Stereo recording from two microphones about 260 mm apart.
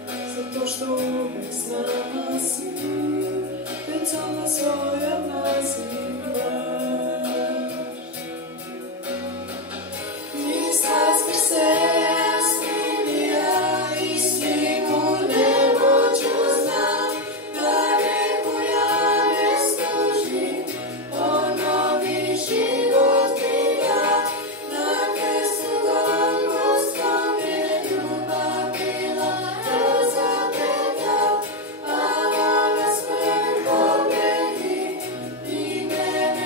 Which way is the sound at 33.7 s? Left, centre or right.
Centre.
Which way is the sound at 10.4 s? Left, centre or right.
Centre.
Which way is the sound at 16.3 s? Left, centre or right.
Right.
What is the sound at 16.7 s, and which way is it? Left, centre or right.
A capella, centre.